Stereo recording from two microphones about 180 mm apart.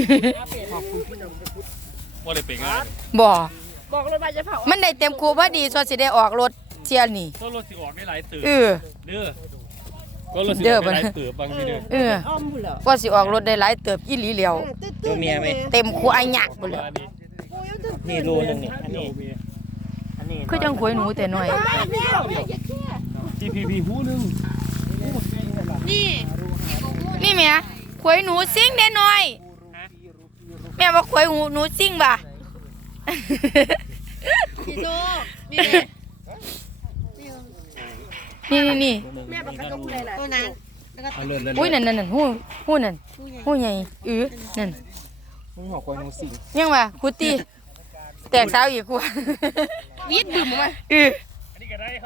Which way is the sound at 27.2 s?
5° right (ahead or behind).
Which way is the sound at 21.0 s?
Centre (ahead or behind).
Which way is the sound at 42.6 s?
10° left (ahead or behind).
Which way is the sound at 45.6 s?
40° right (ahead or behind).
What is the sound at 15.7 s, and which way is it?
Speech, 20° left (ahead or behind).